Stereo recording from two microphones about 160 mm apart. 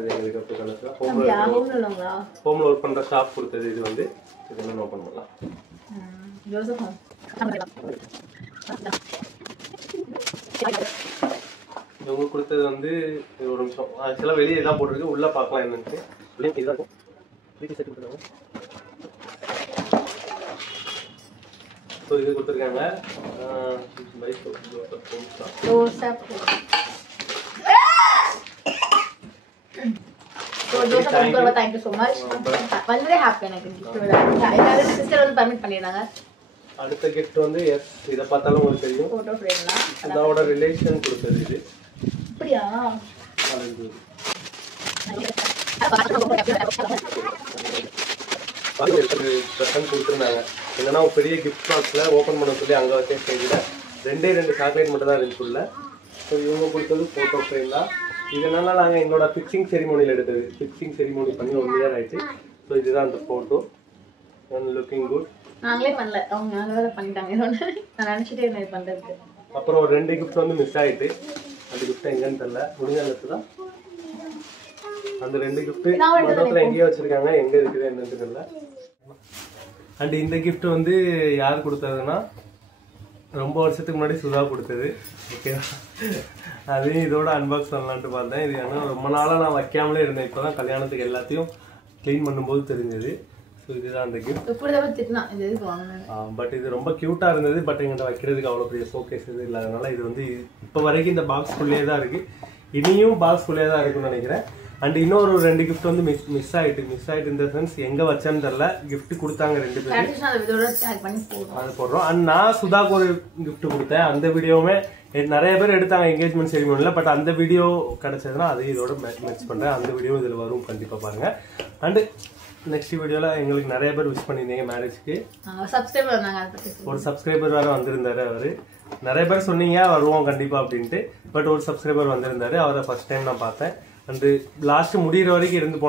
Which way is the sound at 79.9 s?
15° left (ahead or behind).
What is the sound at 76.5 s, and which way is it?
Speech, 20° left (ahead or behind).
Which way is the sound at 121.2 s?
20° left (ahead or behind).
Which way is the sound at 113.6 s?
15° left (ahead or behind).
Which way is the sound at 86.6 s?
15° left (ahead or behind).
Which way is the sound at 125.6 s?
5° right (ahead or behind).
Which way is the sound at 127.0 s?
20° left (ahead or behind).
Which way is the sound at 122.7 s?
20° left (ahead or behind).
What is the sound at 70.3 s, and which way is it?
Speech, 15° left (ahead or behind).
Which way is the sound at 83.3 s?
15° left (ahead or behind).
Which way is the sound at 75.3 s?
20° left (ahead or behind).